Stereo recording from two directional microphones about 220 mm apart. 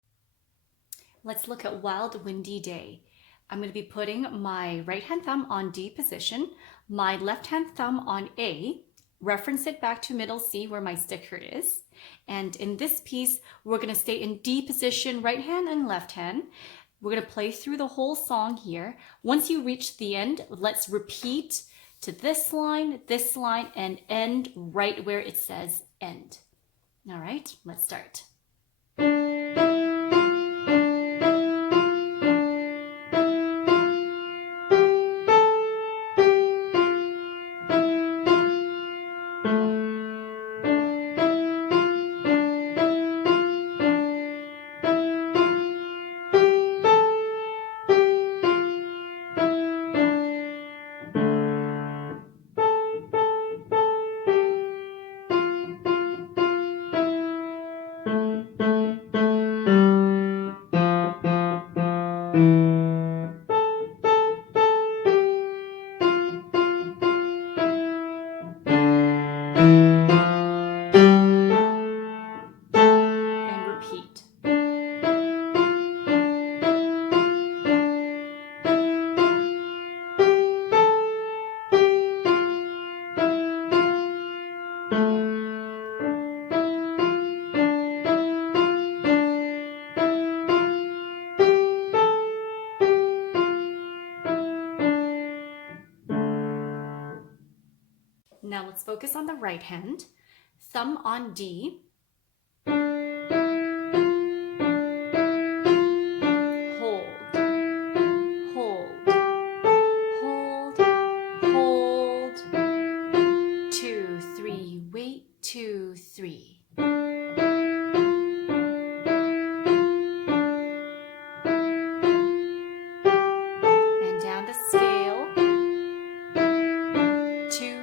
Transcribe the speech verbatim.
Let's look at Wild Windy Day. I'm going to be putting my right hand thumb on D position, my left hand thumb on A, reference it back to middle C where my sticker is. And in this piece, we're going to stay in D position, right hand and left hand. We're going to play through the whole song here. Once you reach the end, let's repeat to this line, this line, and end right where it says end. All right, let's start. Now let's focus on the right hand. Thumb on D. Hold, hold, hold, hold. Two, three, wait, two, three. And down the scale.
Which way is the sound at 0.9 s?
35° left (ahead or behind).